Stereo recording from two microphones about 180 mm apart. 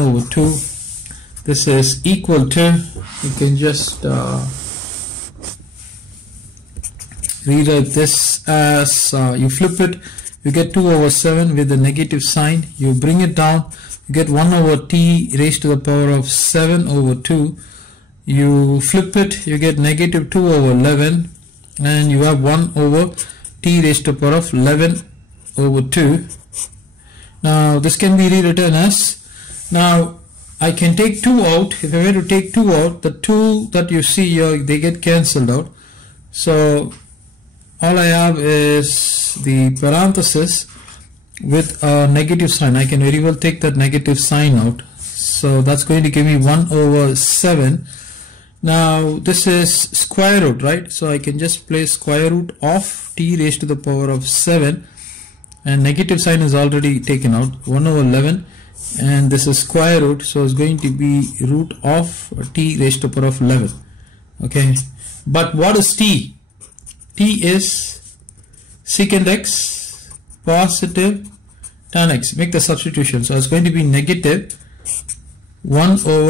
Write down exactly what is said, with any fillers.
over two. This is equal to, you can just uh, rewrite this as uh, you flip it, you get two over seven with the negative sign. You bring it down, you get one over t raised to the power of seven over two. You flip it, you get negative two over eleven, and you have one over t raised to the power of eleven over two. Now this can be rewritten as, now I can take two out. If I were to take two out, the two that you see here, they get cancelled out. So all I have is the parenthesis with a negative sign. I can very well take that negative sign out. So that's going to give me one over seven. Now this is square root, right? So I can just place square root of t raised to the power of seven, and negative sign is already taken out, one over eleven, and this is square root, so it's going to be root of t raised to the power of eleven. Okay, but what is t? T is secant x positive tan x. Make the substitution, so it's going to be negative one over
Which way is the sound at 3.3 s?
20° left (ahead or behind).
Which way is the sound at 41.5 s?
55° left (ahead or behind).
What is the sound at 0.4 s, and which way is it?
Speech, 45° left (ahead or behind).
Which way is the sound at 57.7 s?
55° left (ahead or behind).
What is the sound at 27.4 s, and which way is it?
A man's voice, 55° left (ahead or behind).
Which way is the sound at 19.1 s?
65° left (ahead or behind).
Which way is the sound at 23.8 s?
60° left (ahead or behind).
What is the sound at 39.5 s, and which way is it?
Speech, 50° left (ahead or behind).